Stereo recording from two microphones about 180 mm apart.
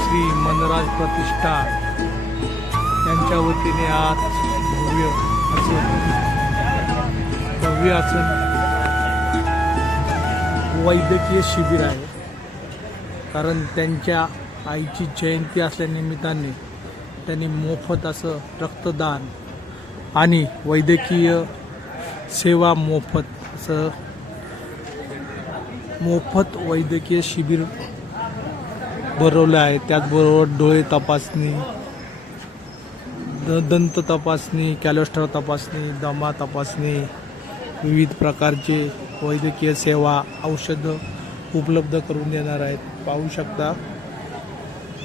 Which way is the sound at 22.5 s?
30° left (ahead or behind).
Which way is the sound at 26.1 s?
30° left (ahead or behind).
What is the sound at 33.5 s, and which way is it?
A man's voice, 40° left (ahead or behind).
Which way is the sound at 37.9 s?
45° left (ahead or behind).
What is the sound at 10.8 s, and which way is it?
Speech, 25° left (ahead or behind).